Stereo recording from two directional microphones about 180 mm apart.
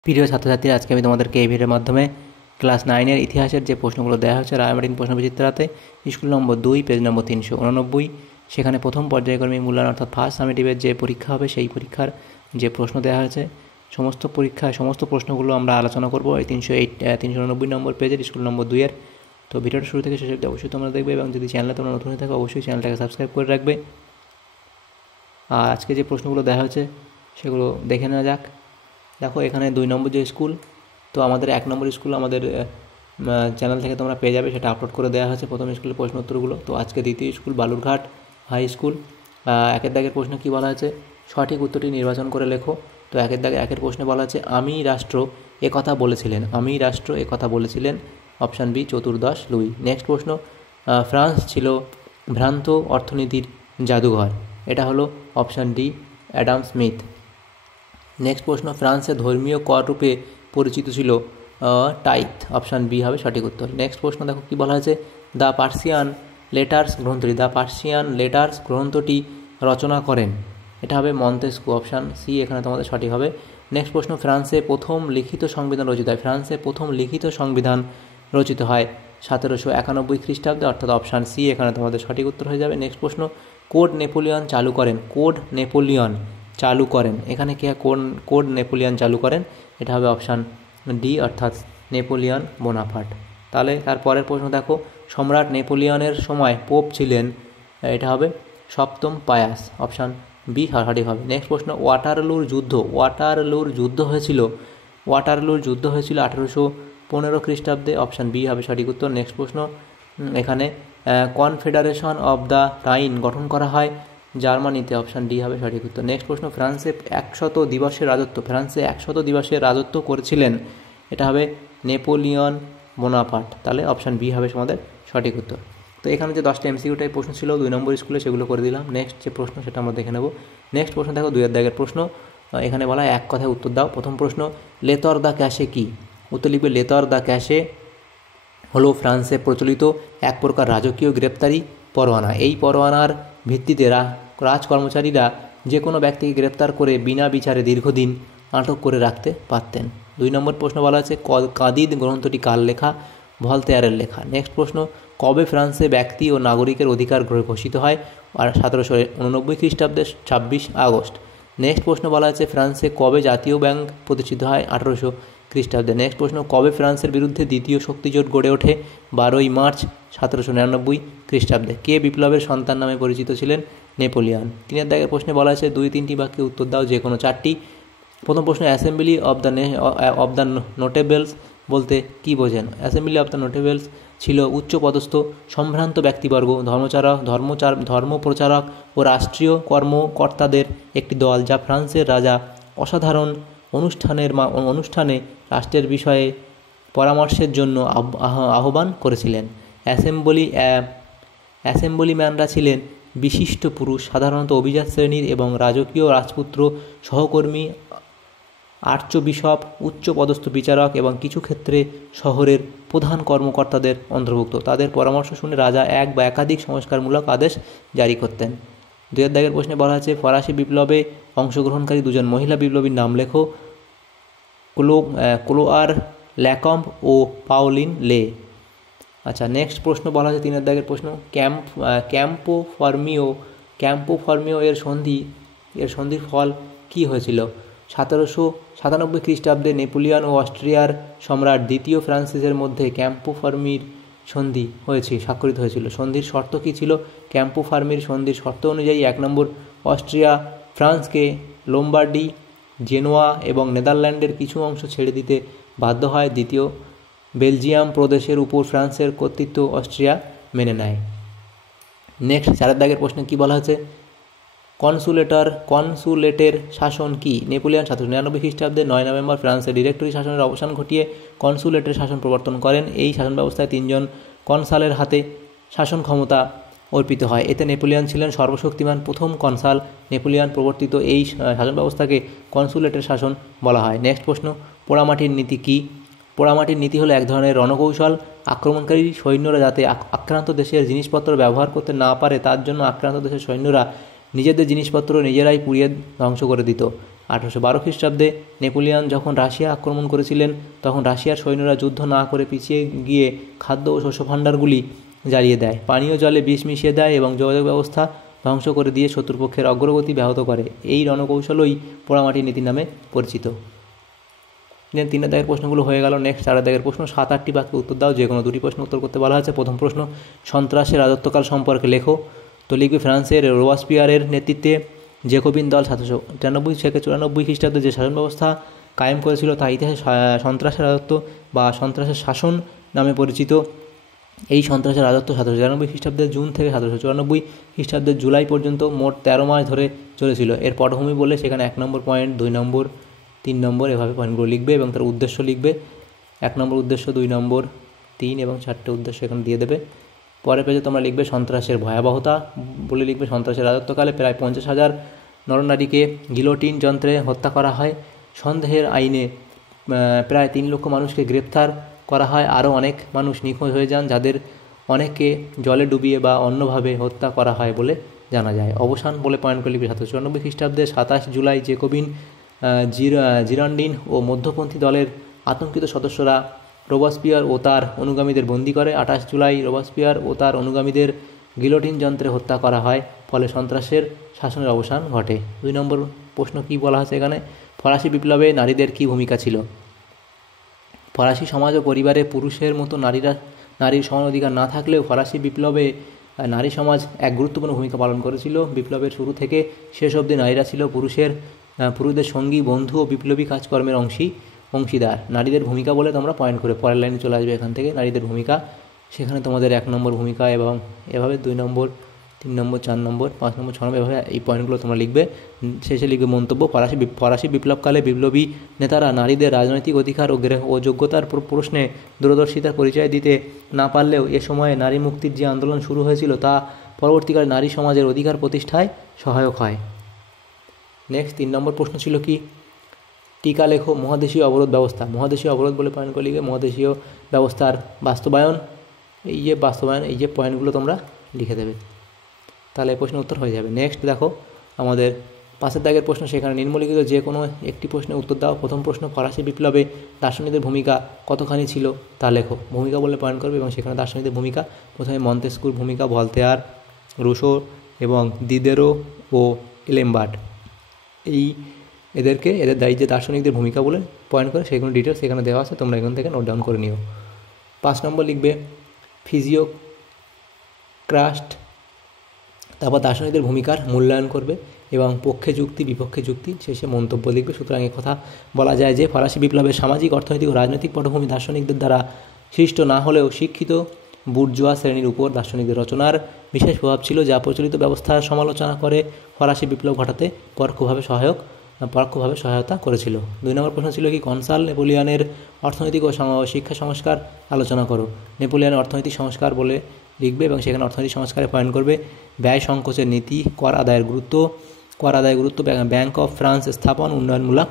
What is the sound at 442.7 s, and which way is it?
A man's voice, 45° left (ahead or behind).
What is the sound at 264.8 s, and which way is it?
Speech, 35° left (ahead or behind).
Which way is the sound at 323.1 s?
45° left (ahead or behind).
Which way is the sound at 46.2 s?
35° left (ahead or behind).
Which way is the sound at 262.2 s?
40° left (ahead or behind).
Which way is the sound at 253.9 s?
40° left (ahead or behind).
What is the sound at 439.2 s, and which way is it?
A man's voice, 45° left (ahead or behind).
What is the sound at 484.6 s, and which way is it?
Speech, 40° left (ahead or behind).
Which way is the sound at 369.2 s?
45° left (ahead or behind).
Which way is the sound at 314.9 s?
45° left (ahead or behind).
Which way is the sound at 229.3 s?
40° left (ahead or behind).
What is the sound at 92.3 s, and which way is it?
Speech, 25° left (ahead or behind).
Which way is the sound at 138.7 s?
30° left (ahead or behind).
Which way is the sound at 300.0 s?
40° left (ahead or behind).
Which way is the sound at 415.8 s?
50° left (ahead or behind).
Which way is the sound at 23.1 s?
45° left (ahead or behind).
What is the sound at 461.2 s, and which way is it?
A man's voice, 50° left (ahead or behind).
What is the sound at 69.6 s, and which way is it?
Speech, 30° left (ahead or behind).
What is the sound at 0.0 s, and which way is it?
Speech, 50° left (ahead or behind).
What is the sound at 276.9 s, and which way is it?
A man's voice, 40° left (ahead or behind).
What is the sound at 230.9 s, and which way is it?
Speech, 30° left (ahead or behind).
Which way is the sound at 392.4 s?
45° left (ahead or behind).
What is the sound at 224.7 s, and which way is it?
A man's voice, 35° left (ahead or behind).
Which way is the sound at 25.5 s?
50° left (ahead or behind).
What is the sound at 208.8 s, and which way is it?
A man's voice, 40° left (ahead or behind).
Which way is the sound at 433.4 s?
45° left (ahead or behind).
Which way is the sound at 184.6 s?
35° left (ahead or behind).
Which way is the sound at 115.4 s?
30° left (ahead or behind).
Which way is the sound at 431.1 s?
45° left (ahead or behind).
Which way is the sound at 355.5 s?
50° left (ahead or behind).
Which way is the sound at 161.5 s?
40° left (ahead or behind).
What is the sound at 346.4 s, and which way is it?
A man's voice, 40° left (ahead or behind).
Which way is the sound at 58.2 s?
30° left (ahead or behind).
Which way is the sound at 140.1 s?
40° left (ahead or behind).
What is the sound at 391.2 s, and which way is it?
A man's voice, 50° left (ahead or behind).